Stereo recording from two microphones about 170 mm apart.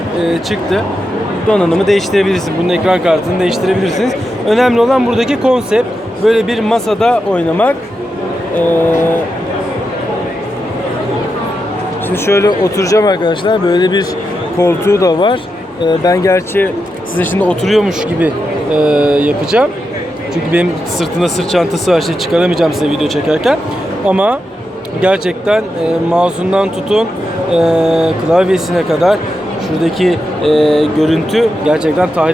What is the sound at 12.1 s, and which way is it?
Speech, 15° left (ahead or behind).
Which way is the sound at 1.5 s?
5° left (ahead or behind).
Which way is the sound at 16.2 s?
15° left (ahead or behind).